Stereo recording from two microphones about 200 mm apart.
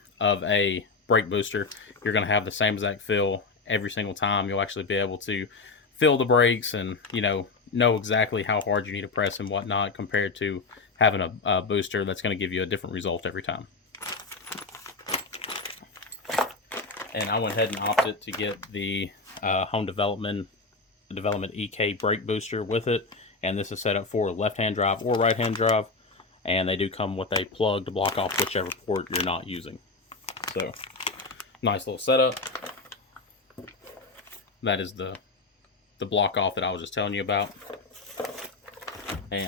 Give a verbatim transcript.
of a brake booster. You're going to have the same exact feel every single time. You'll actually be able to feel the brakes and, you know, know exactly how hard you need to press and whatnot, compared to having a, a booster that's going to give you a different result every time. And I went ahead and opted to get the uh, Home Development Development E K brake booster with it, and this is set up for left-hand drive or right-hand drive, and they do come with a plug to block off whichever port you're not using. So nice little setup. That is the the block off that I was just telling you about. And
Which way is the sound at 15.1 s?
30° left (ahead or behind).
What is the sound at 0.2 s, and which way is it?
Speech, 70° left (ahead or behind).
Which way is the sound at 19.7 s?
30° left (ahead or behind).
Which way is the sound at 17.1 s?
50° left (ahead or behind).